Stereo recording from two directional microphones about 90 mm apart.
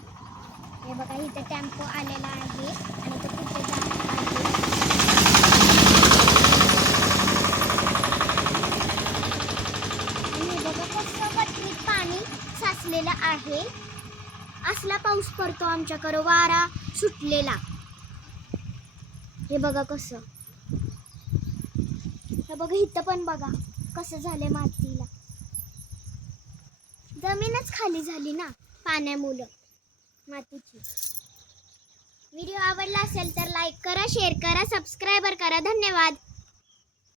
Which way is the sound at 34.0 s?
Centre (ahead or behind).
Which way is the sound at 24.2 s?
35° right (ahead or behind).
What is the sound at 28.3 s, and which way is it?
A child's voice, 5° right (ahead or behind).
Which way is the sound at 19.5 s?
35° right (ahead or behind).